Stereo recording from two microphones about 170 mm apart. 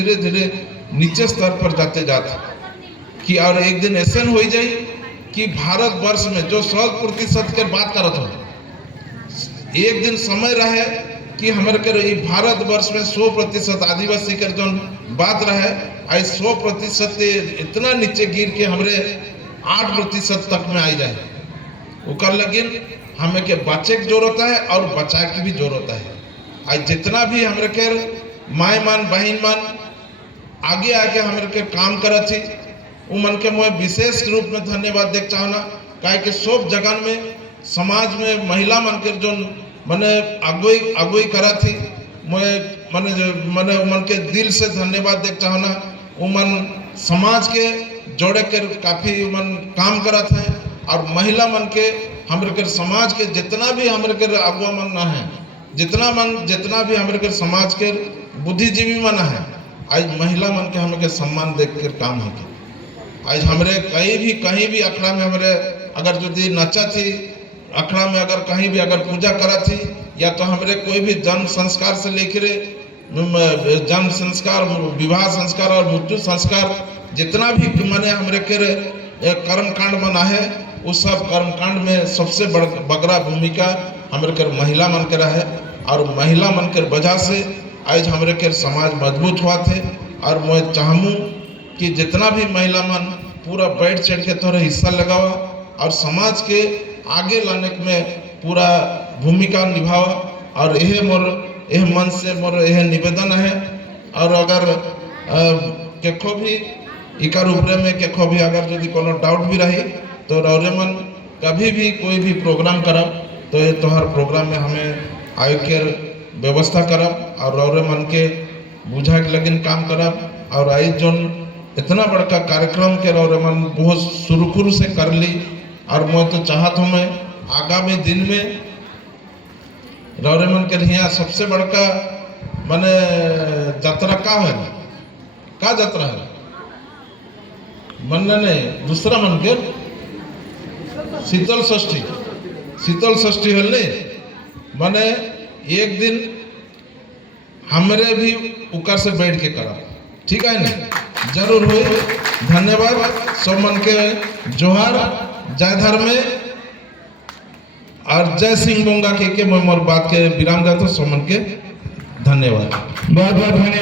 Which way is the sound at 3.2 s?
55° left (ahead or behind).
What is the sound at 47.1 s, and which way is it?
A man's voice, 50° left (ahead or behind).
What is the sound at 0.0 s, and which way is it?
A man's voice, 55° left (ahead or behind).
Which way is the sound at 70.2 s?
55° left (ahead or behind).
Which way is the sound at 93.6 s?
55° left (ahead or behind).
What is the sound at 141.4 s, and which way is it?
A man's voice, 50° left (ahead or behind).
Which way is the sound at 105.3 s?
55° left (ahead or behind).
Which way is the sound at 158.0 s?
50° left (ahead or behind).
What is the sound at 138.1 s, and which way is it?
A man's voice, 55° left (ahead or behind).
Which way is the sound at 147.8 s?
55° left (ahead or behind).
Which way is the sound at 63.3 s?
55° left (ahead or behind).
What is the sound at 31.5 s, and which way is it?
A man's voice, 55° left (ahead or behind).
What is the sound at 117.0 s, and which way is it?
A man's voice, 55° left (ahead or behind).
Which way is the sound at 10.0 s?
55° left (ahead or behind).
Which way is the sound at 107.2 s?
55° left (ahead or behind).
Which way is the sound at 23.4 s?
55° left (ahead or behind).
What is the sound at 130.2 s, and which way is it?
A man's voice, 50° left (ahead or behind).